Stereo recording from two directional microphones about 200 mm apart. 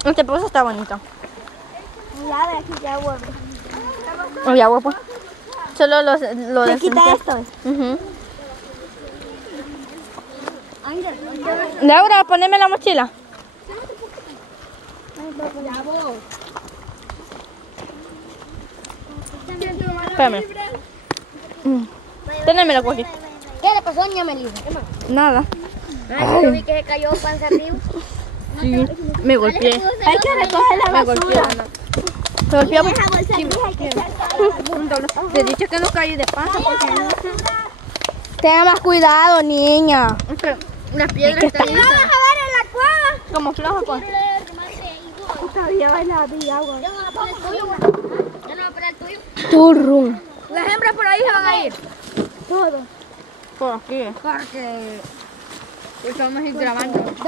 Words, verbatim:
Este pozo está bonito. Ya, de aquí ya agua. ¿Hay agua, pues? Solo los, lo de quita esto. Uh-huh. Laura, poneme la mochila. Espérame. Mm. Ténemelo por aquí. ¿Qué le pasó a Ña Melissa? Nada. Ay, yo vi que se cayó panza arriba. Sí, me golpeé. Hay que recoger la basura. Me golpeé. Me golpeé. Te he dicho que no caí de panza porque no. Tenga más cuidado, niña. Okay. Las piedras están ahí. Vamos a ver en la cueva. Como floja, pues. Todavía va a ir agua. Yo no voy a poner el tuyo. Yo no voy a poner el tuyo. Turrum. Las hembras por ahí se van a ir. Todos. Por aquí. Porque estamos grabando.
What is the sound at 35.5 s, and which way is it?
Speech, centre (ahead or behind).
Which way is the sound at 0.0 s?
5° right (ahead or behind).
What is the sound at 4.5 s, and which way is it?
A woman's voice, 5° left (ahead or behind).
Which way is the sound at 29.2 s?
50° right (ahead or behind).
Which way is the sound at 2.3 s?
15° left (ahead or behind).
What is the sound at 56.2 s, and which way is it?
Speech, 55° left (ahead or behind).